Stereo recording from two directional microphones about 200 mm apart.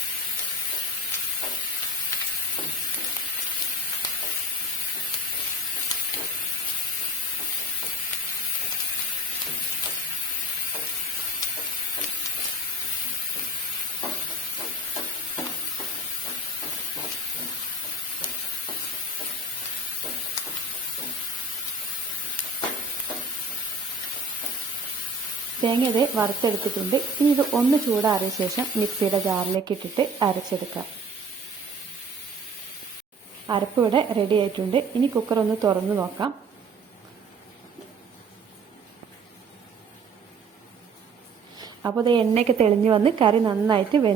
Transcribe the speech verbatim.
തേങ്ങ ഇത് വറുത്തെടുത്തിട്ടുണ്ട്. ഇനി ഇത് ഒന്ന് ചൂടാറിയ ശേഷം മിക്സിയുടെ ജാറിലേക്ക് ഇട്ടിട്ട് അരച്ചെടുക്കാം. അരപ്പ് ഇവിടെ റെഡി ആയിട്ടുണ്ട്. ഇനി കുക്കർ ഒന്ന് തുറന്നു നോക്കാം. അപ്പോൾ ഇത് എണ്ണയൊക്കെ തെളിഞ്ഞു വന്ന് കറി നന്നായിട്ട്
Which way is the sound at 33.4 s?
20° right (ahead or behind).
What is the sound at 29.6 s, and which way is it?
Speech, 20° right (ahead or behind).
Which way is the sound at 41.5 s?
20° right (ahead or behind).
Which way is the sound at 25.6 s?
25° right (ahead or behind).